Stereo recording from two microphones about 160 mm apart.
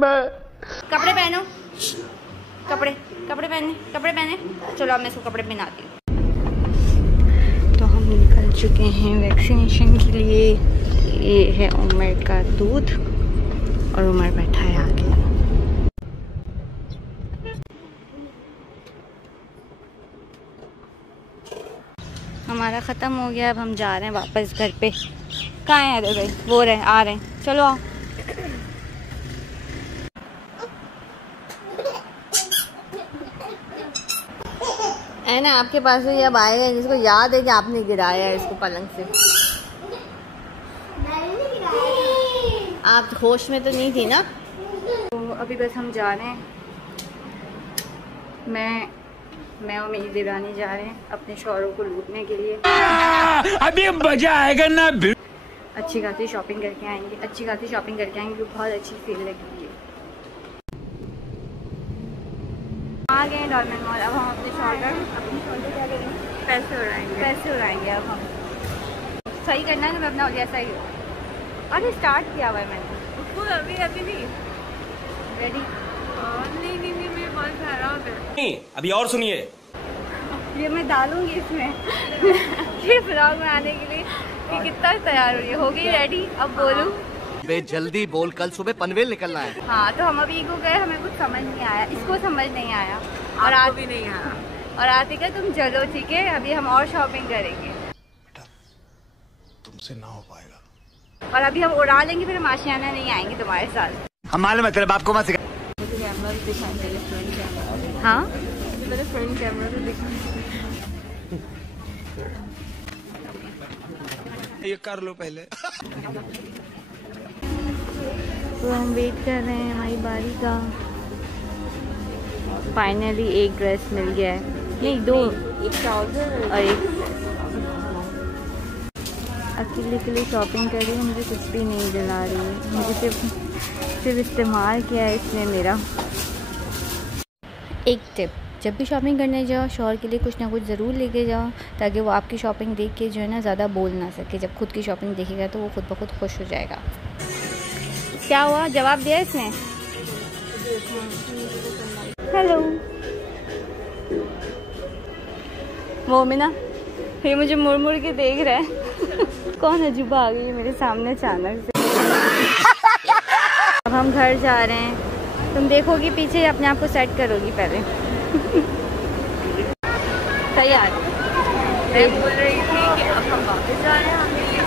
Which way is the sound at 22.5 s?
Centre (ahead or behind).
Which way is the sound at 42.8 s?
45° left (ahead or behind).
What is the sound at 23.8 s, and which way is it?
Speech, 15° right (ahead or behind).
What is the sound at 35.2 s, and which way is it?
A woman's voice, 40° left (ahead or behind).